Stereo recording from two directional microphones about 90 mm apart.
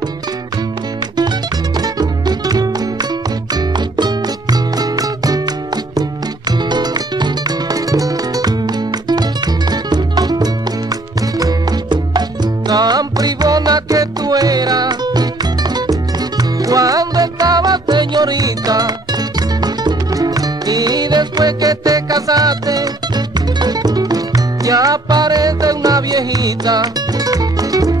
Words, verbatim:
Tan bribona que tú eras cuando estabas señorita, y después que te casaste ya parece una viejita.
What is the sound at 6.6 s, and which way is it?
Music, 50° right (ahead or behind).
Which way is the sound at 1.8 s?
45° right (ahead or behind).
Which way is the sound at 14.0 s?
45° right (ahead or behind).